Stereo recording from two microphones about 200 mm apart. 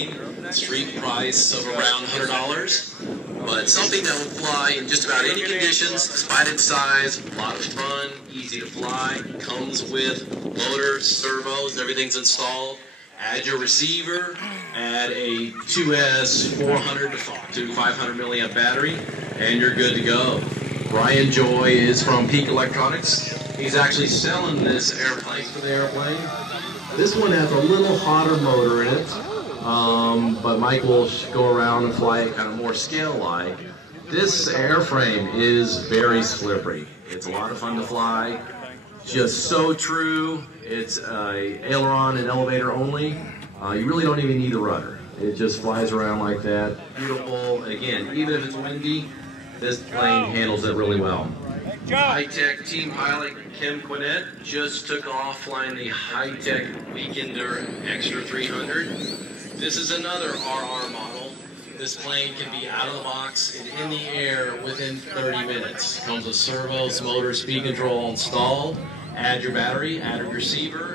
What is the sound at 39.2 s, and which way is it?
Speech, 15° left (ahead or behind).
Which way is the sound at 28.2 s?
Centre (ahead or behind).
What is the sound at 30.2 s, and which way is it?
Speech, centre (ahead or behind).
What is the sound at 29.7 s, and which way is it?
Speech, 15° left (ahead or behind).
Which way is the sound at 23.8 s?
Centre (ahead or behind).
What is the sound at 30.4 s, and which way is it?
Speech, 15° left (ahead or behind).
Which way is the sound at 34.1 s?
5° left (ahead or behind).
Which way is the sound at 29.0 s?
Centre (ahead or behind).